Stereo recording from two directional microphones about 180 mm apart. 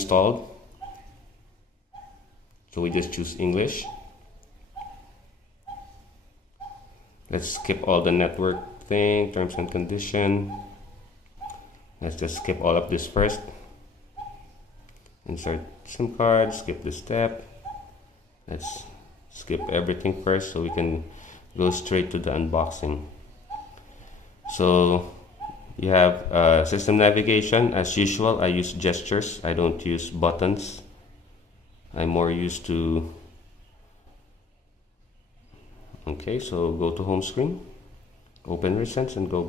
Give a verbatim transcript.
installed. So we just choose English. Let's skip all the network thing, terms and condition. Let's just skip all of this first. Insert SIM card, skip this step. Let's skip everything first so we can go straight to the unboxing. So you have uh, system navigation. As usual, I use gestures. I don't use buttons. I'm more used to. Okay, so go to home screen, open Resense and go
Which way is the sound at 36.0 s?
40° left (ahead or behind).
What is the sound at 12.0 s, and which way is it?
Speech, 45° left (ahead or behind).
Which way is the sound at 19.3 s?
40° left (ahead or behind).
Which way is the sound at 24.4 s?
45° left (ahead or behind).